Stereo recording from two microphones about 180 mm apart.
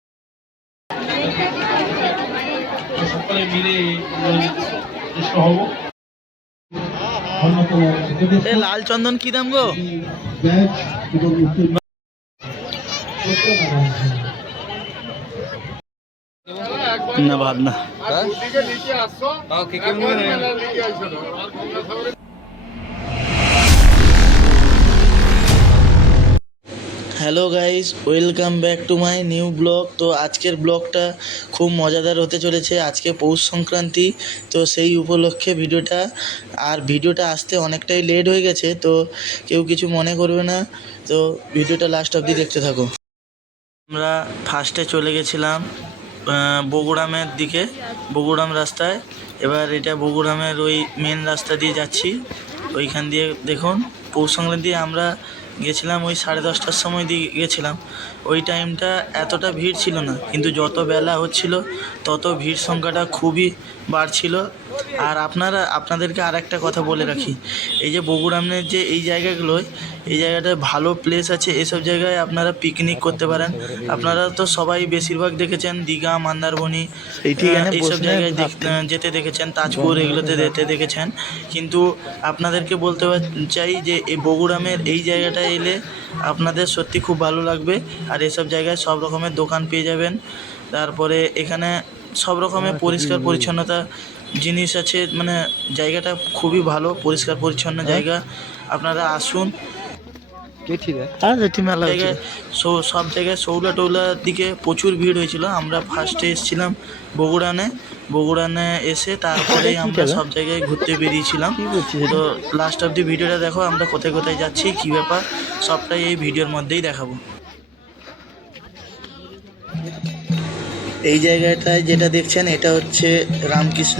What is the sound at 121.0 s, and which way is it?
A man's voice, 35° right (ahead or behind).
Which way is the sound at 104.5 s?
Centre (ahead or behind).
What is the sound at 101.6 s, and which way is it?
A man's voice, 10° right (ahead or behind).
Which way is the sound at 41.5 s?
25° right (ahead or behind).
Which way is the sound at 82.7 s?
5° right (ahead or behind).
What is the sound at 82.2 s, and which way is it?
A man's voice, centre (ahead or behind).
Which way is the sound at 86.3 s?
Centre (ahead or behind).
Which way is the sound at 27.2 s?
30° right (ahead or behind).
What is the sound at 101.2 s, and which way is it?
Speech, 30° right (ahead or behind).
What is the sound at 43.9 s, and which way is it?
Speech, 5° right (ahead or behind).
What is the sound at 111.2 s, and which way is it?
Speech, centre (ahead or behind).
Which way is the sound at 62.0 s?
Centre (ahead or behind).